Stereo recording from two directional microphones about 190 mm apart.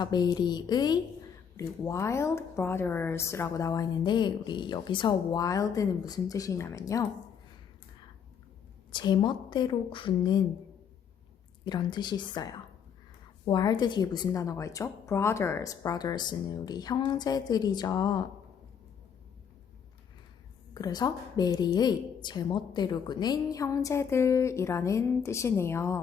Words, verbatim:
베리의 우리 wild brothers라고 나와 있는데 우리 여기서 wild는 무슨 뜻이냐면요. 제멋대로 구는 이런 뜻이 있어요. wild 뒤에 무슨 단어가 있죠? brothers. brothers는 우리 형제들이죠. 그래서 메리의 제멋대로 구는 형제들이라는 뜻이네요.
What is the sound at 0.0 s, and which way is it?
A woman's voice, 20° left (ahead or behind).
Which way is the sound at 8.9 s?
25° left (ahead or behind).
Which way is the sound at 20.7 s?
20° left (ahead or behind).